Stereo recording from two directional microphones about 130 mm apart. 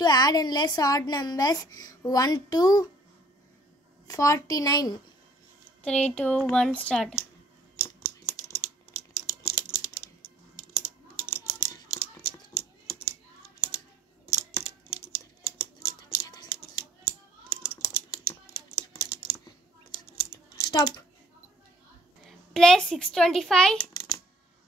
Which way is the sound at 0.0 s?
30° left (ahead or behind).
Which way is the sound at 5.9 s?
10° left (ahead or behind).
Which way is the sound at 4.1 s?
25° left (ahead or behind).